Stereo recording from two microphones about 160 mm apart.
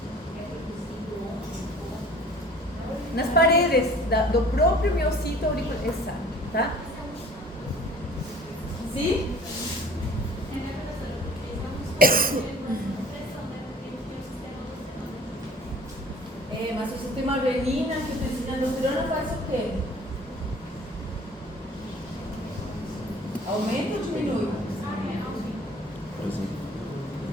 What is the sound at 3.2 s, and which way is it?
A woman's voice, 80° left.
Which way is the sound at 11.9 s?
65° right (ahead or behind).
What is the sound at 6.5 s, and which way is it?
A woman's voice, 80° left.